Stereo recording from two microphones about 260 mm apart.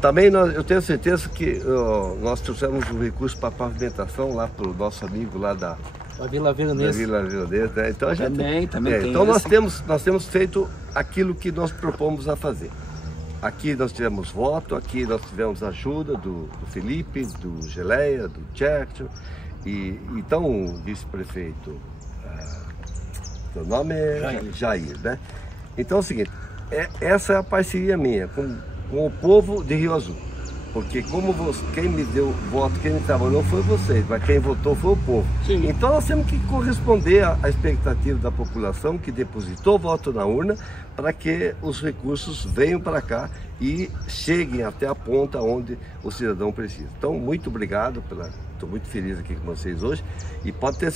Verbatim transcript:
Também nós, eu tenho certeza que ó, nós trouxemos um recurso para pavimentação lá para o nosso amigo lá da, da Vila Veronese. Vila Veronese, né? Então a gente, também, também é, tem então nós temos, nós temos feito aquilo que nós propomos a fazer. Aqui nós tivemos voto, aqui nós tivemos ajuda do, do Felipe, do Geleia, do Churchill, e então o vice-prefeito, uh, seu nome é Jair, Jair, né? Então é o seguinte, é, essa é a parceria minha com, com o povo de Rio Azul, porque como você, quem me deu voto, quem me trabalhou foi vocês, mas quem votou foi o povo. Sim. Então nós temos que corresponder à expectativa da população que depositou voto na urna para que os recursos venham para cá e cheguem até a ponta onde o cidadão precisa. Então, muito obrigado, pela, estou muito feliz aqui com vocês hoje e pode ter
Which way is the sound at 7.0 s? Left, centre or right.
Centre.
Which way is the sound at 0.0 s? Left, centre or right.
Centre.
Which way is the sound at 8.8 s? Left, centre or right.
Centre.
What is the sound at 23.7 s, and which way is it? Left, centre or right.
Speech, centre.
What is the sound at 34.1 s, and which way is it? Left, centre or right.
Speech, centre.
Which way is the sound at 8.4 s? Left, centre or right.
Centre.